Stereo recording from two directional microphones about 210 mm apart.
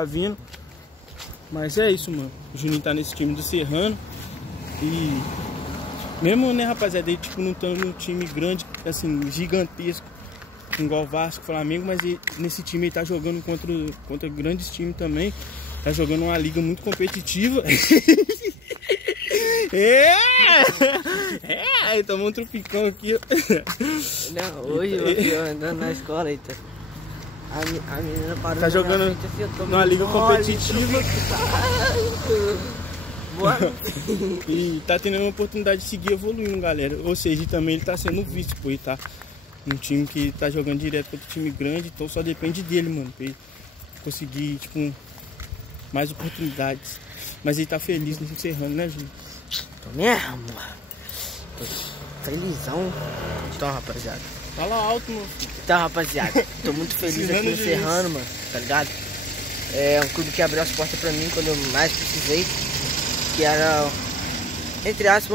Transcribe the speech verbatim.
vindo. Mas é isso, mano. O Juninho tá nesse time do Serrano. E mesmo, né, rapaziada, ele tipo não tá num time grande, assim, gigantesco, igual Vasco, Flamengo, mas ele, nesse time ele tá jogando contra, contra grandes times também. Tá jogando uma liga muito competitiva. É! É! Aí tomou um tropicão aqui. Não, hoje eu andando na escola, então. A, a menina parou. Tá jogando frente, numa liga competitiva. E tá tendo uma oportunidade de seguir evoluindo, galera. Ou seja, também ele tá sendo visto, pô. Ele tá um time que tá jogando direto contra o time grande, então só depende dele, mano. Pra ele conseguir, tipo, mais oportunidades. Mas ele tá feliz no Serrano, né, Júlio? Tô mesmo, mano. Tô felizão. Então, rapaziada. Fala alto, mano. Então, rapaziada, tô muito feliz aqui no Serrano, mano, tá ligado? É um clube que abriu as portas pra mim quando eu mais precisei. Que era, entre aspas,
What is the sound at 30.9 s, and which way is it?
Speech, 45° left (ahead or behind).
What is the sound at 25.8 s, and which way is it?
Speech, 5° right (ahead or behind).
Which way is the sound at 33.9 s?
15° right (ahead or behind).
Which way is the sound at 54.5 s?
35° left (ahead or behind).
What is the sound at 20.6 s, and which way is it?
Speech, 20° left (ahead or behind).